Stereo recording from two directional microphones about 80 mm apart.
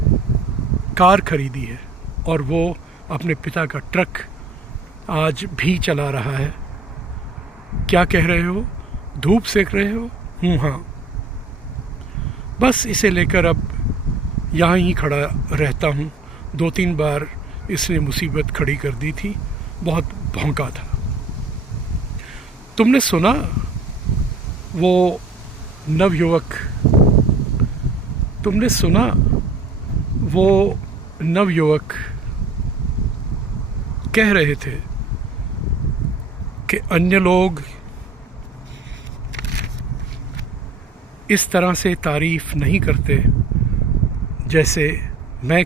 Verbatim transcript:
Car खरीदी है और वो अपने पिता का ट्रक आज भी चला रहा है। क्या कह रहे हो, धूप सेक रहे हो? हूँ हाँ। बस इसे लेकर अब यहाँ ही खड़ा रहता हूँ। दो तीन बार इसने मुसीबत खड़ी कर दी थी, बहुत भौंका था। तुमने सुना वो नवयुवक तुमने सुना वो नवयुवक कह रहे थे कि अन्य लोग इस तरह से तारीफ नहीं करते जैसे मैं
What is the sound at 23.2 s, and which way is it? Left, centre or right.
Speech, centre.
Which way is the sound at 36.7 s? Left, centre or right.
Centre.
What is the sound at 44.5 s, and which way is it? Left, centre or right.
Speech, left.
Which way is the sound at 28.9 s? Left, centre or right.
Centre.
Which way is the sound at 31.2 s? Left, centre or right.
Centre.